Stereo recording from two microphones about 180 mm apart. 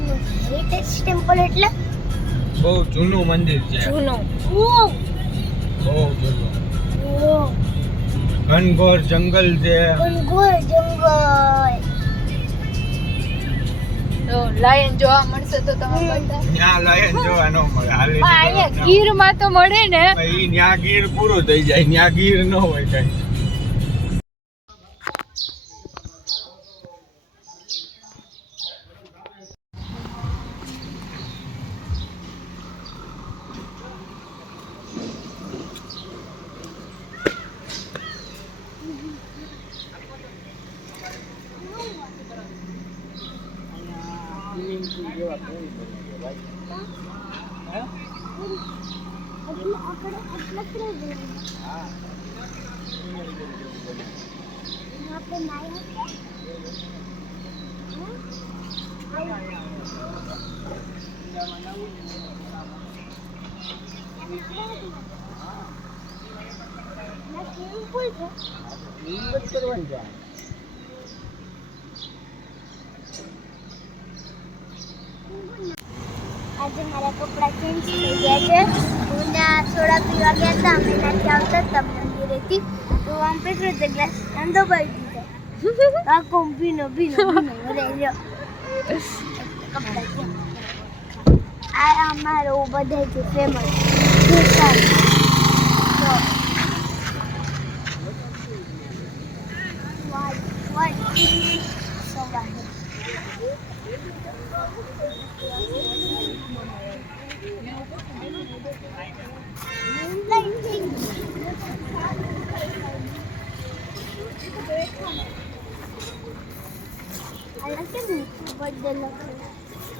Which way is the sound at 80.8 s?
55° right (ahead or behind).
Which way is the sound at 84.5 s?
Centre (ahead or behind).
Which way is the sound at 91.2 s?
5° right (ahead or behind).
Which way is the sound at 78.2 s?
10° right (ahead or behind).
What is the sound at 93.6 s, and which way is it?
Vehicle, 45° right (ahead or behind).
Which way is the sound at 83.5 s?
40° right (ahead or behind).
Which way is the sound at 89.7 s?
Centre (ahead or behind).